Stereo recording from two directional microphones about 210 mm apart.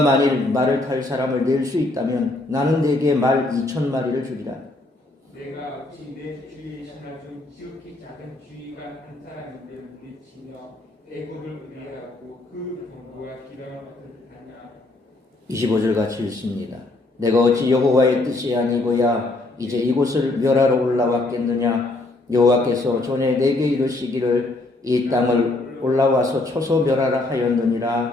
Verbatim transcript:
만일 말을 탈 사람을 낼 수 있다면 나는 네게 말 이천 마리를 주리라. 내가 혹시 내 주위에 신하 중 지극히 작은 주의가 한 사람인데 물리치며 애고를 의뢰하고 그 공부와 기량을 어떻하냐. 이십오 절 같이 읽습니다. 내가 어찌 여호와의 뜻이 아니고야 이제 이곳을 멸하러 올라왔겠느냐. 여호와께서 전에 내게 이르시기를 이 땅을 올라와서 쳐서 멸하라 하였느니라.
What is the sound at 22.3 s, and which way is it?
A man's voice, 15° right (ahead or behind).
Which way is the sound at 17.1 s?
15° right (ahead or behind).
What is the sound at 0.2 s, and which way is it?
A man's voice, 15° right (ahead or behind).